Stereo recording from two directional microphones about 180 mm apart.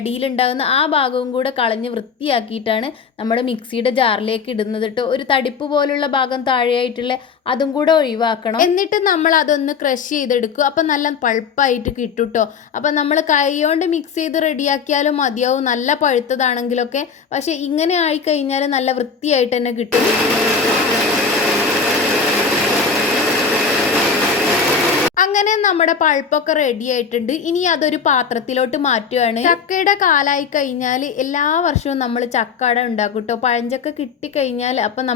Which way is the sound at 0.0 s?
35° left (ahead or behind).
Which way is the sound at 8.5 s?
50° left (ahead or behind).